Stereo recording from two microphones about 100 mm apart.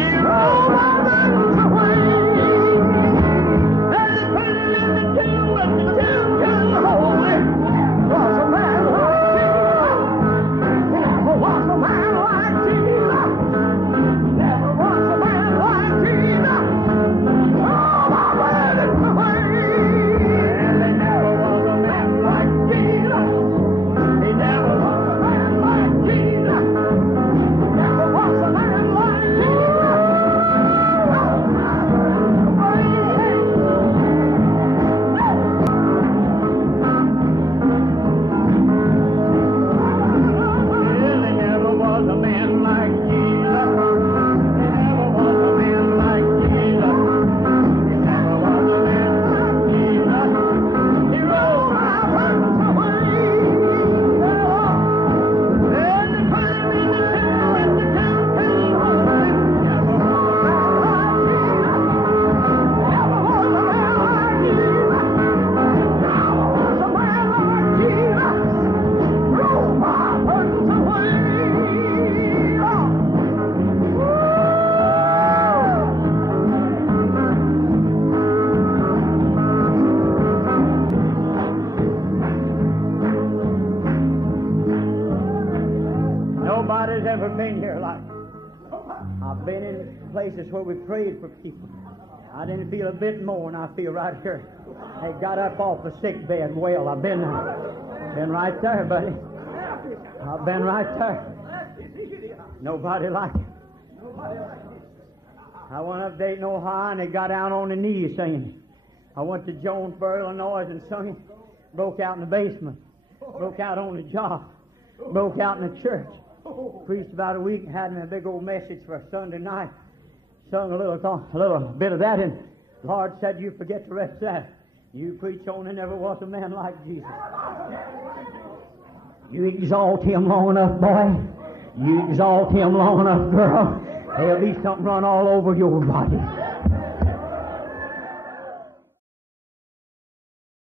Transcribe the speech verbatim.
Nobody's ever been here like I've been in places where we prayed for people. I didn't feel a bit more than I feel right here. They got up off the sick bed. Well, I've been been right there, buddy. I've been right there. Nobody like it. I went up Dayton, Ohio, and they got down on the knees singing. I went to Jonesboro, Illinois, and sung. Broke out in the basement. Broke out on the job. Broke out in the church. Preached about a week and had me a big old message for Sunday night. Sung a little, a little bit of that, and the Lord said, you forget the rest of that. You preach on there never was a man like Jesus. You exalt him long enough, boy. You exalt him long enough, girl. There'll be something run all over your body.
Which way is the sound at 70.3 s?
40° right (ahead or behind).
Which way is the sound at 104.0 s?
45° right (ahead or behind).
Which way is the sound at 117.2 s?
40° right (ahead or behind).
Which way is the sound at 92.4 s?
40° right (ahead or behind).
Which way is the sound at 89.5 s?
40° right (ahead or behind).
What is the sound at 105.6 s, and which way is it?
A man's voice, 40° right (ahead or behind).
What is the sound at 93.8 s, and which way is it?
A man's voice, 40° right (ahead or behind).